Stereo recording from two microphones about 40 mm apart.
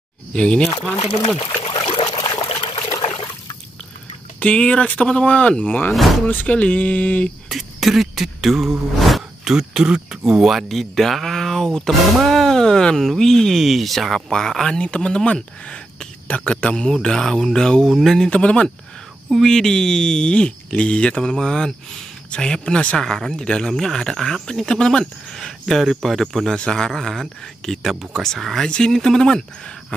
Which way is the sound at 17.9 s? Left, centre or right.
Centre.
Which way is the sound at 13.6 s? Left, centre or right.
Centre.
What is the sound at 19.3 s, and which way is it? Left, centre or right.
Speech, centre.